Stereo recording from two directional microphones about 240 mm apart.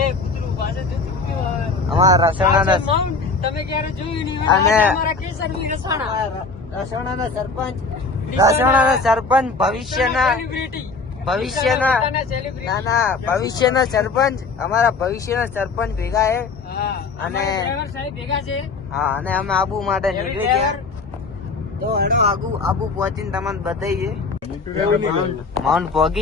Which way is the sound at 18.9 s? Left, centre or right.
Centre.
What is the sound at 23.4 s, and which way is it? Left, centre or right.
Speech, centre.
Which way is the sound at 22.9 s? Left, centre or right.
Centre.